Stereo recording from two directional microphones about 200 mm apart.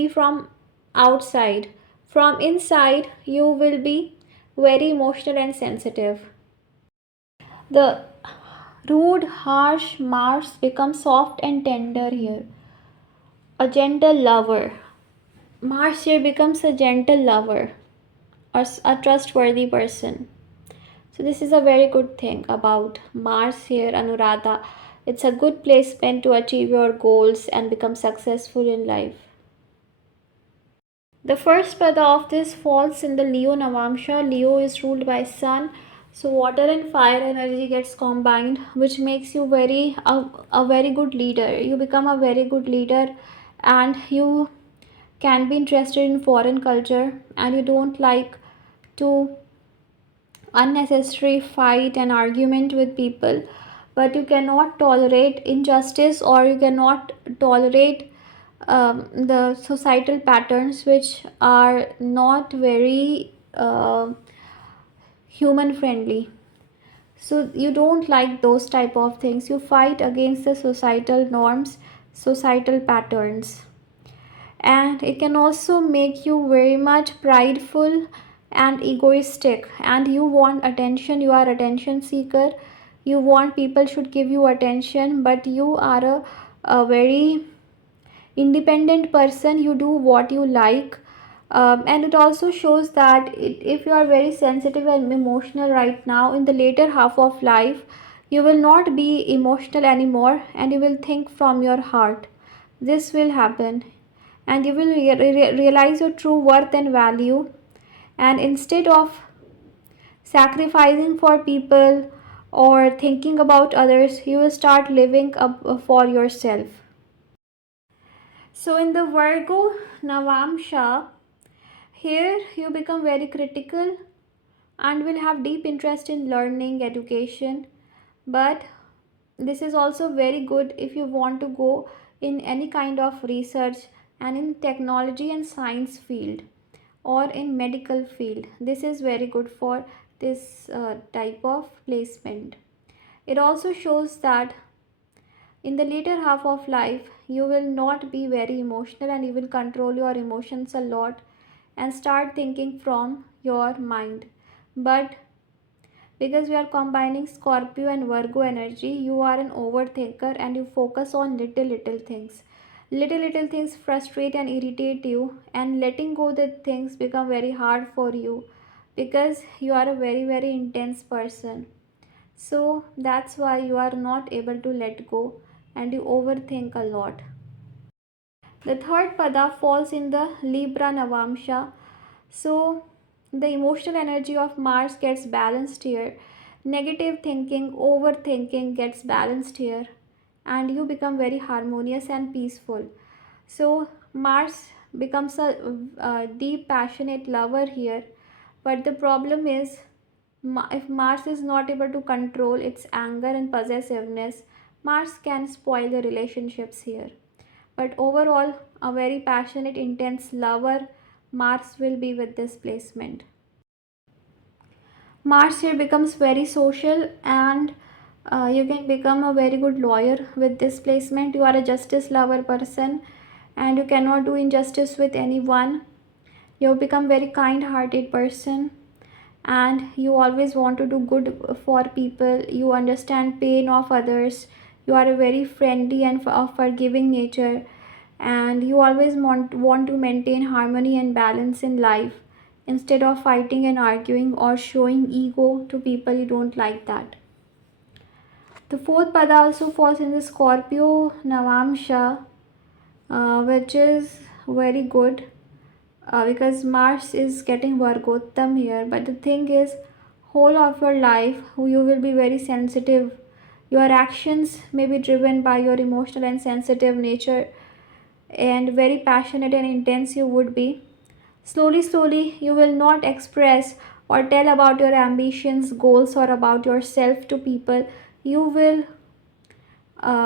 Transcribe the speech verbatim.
from outside. From inside, you will be very emotional and sensitive. The rude, harsh Mars becomes soft and tender here. A gentle lover. Mars here becomes a gentle lover or a trustworthy person. So this is a very good thing about Mars here, Anuradha. It's a good placement to achieve your goals and become successful in life. The first pada of this falls in the Leo Navamsha. Leo is ruled by Sun. So water and fire energy gets combined, which makes you very a, a very good leader. You become a very good leader and you can be interested in foreign culture and you don't like to unnecessary fight and argument with people, but you cannot tolerate injustice or you cannot tolerate um, the societal patterns which are not very uh, human friendly. So you don't like those type of things. You fight against the societal norms, societal patterns, and it can also make you very much prideful and egoistic, and you want attention. You are attention seeker. You want people should give you attention, but you are a, a very independent person. You do what you like. Um, and it also shows that it, if you are very sensitive and emotional right now, in the later half of life, you will not be emotional anymore and you will think from your heart. This will happen and you will re re realize your true worth and value. And instead of sacrificing for people or thinking about others, you will start living up for yourself. So in the Virgo Navamsha, here you become very critical and will have deep interest in learning, education. But this is also very good if you want to go in any kind of research and in technology and science field or in medical field. This is very good for this uh, type of placement. It also shows that in the later half of life, you will not be very emotional and you will control your emotions a lot and start thinking from your mind. But because we are combining Scorpio and Virgo energy, you are an overthinker and you focus on little little things. Little little things frustrate and irritate you, and letting go the things become very hard for you because you are a very very intense person. So that's why you are not able to let go and you overthink a lot. The third pada falls in the Libra Navamsha. So the emotional energy of Mars gets balanced here. Negative thinking, overthinking gets balanced here, and you become very harmonious and peaceful. So Mars becomes a, a deep passionate lover here, but the problem is if Mars is not able to control its anger and possessiveness, Mars can spoil the relationships here. But overall, a very passionate, intense lover, Mars will be with this placement. Mars here becomes very social and uh, you can become a very good lawyer with this placement. You are a justice lover person and you cannot do injustice with anyone. You become very kind-hearted person and you always want to do good for people. You understand pain of others. You are a very friendly and of forgiving nature, and you always want, want to maintain harmony and balance in life instead of fighting and arguing or showing ego to people. You don't like that. The fourth pada also falls in the Scorpio Navamsha, uh, which is very good uh, because Mars is getting Vargottam here. But the thing is, whole of your life you will be very sensitive. Your actions may be driven by your emotional and sensitive nature, and very passionate and intense you would be. Slowly, slowly, you will not express or tell about your ambitions, goals, or about yourself to people. You will uh,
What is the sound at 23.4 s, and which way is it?
A woman's voice, 55° right (ahead or behind).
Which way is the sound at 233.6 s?
55° right (ahead or behind).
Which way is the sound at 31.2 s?
35° right (ahead or behind).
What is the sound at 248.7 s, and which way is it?
A woman's voice, 55° right (ahead or behind).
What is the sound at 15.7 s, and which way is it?
A woman's voice, 50° right (ahead or behind).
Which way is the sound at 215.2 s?
50° right (ahead or behind).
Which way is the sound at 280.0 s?
55° right (ahead or behind).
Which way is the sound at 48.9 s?
45° right (ahead or behind).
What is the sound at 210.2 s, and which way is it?
A woman's voice, 50° right (ahead or behind).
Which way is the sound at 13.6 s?
25° right (ahead or behind).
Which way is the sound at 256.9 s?
55° right (ahead or behind).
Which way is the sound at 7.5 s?
25° right (ahead or behind).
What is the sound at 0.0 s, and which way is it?
A woman's voice, 45° right (ahead or behind).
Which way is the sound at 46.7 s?
50° right (ahead or behind).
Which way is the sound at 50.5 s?
50° right (ahead or behind).